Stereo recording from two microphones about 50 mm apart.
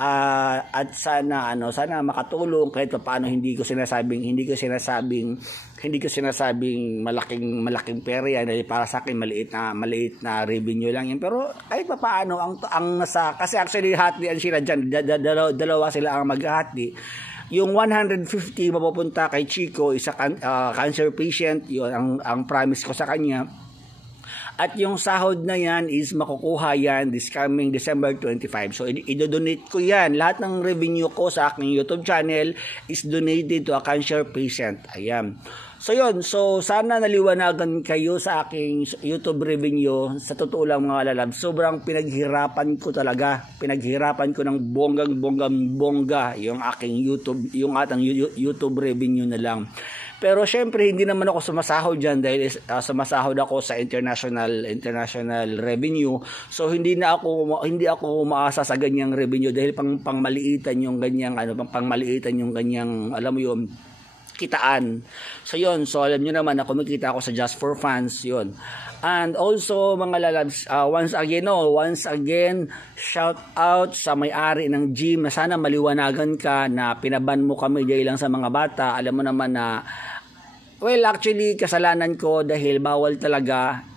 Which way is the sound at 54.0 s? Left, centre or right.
Centre.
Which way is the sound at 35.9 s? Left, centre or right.
Left.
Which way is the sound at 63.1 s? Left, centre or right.
Left.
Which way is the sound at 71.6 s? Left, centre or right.
Left.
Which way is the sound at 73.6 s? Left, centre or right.
Left.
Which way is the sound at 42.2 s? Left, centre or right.
Left.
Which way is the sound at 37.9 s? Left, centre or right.
Left.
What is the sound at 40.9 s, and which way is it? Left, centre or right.
Speech, left.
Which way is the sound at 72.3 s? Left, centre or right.
Left.